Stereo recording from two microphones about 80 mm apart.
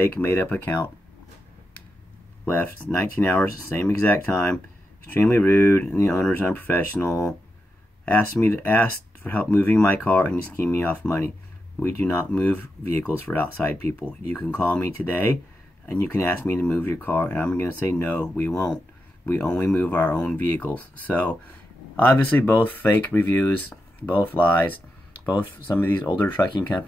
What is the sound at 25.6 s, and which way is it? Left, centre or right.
Speech, left.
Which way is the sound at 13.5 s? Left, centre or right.
Centre.